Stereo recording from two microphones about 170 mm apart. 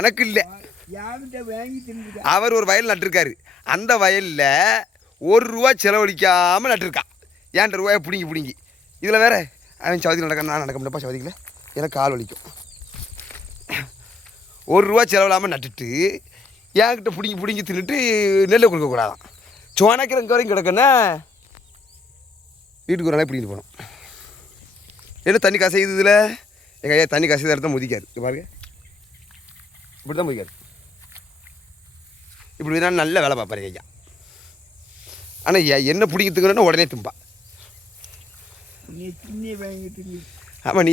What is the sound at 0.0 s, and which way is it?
A man's voice, 10° right (ahead or behind).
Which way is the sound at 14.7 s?
10° right (ahead or behind).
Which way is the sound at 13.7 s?
10° right (ahead or behind).